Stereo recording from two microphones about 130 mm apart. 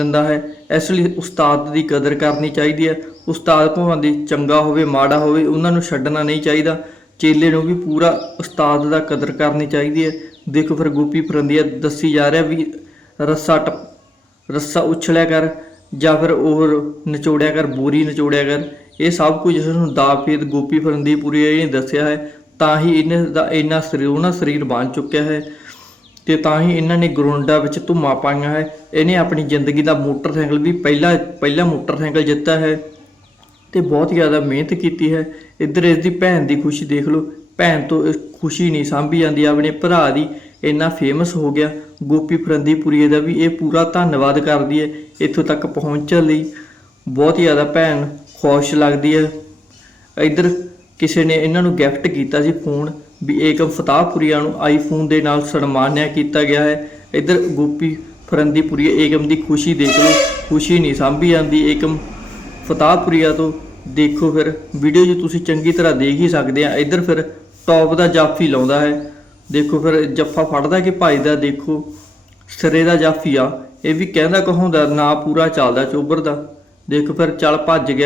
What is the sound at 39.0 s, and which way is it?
Speech, 10° left (ahead or behind).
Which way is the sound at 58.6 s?
10° left (ahead or behind).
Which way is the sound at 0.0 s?
5° left (ahead or behind).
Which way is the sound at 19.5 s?
5° left (ahead or behind).